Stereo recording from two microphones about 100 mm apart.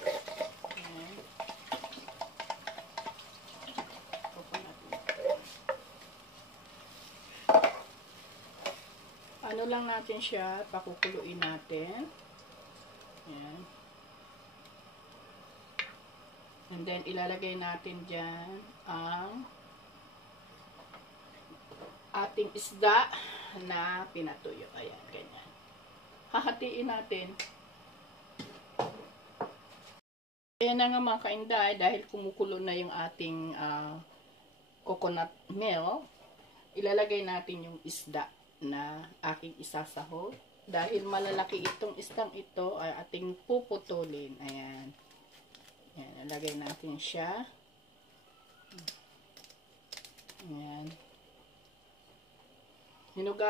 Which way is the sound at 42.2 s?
75° left (ahead or behind).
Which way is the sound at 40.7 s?
50° left (ahead or behind).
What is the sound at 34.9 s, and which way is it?
A woman's voice, 70° left (ahead or behind).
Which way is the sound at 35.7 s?
90° left.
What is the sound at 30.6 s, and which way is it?
A woman's voice, 75° left (ahead or behind).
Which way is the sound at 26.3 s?
90° left.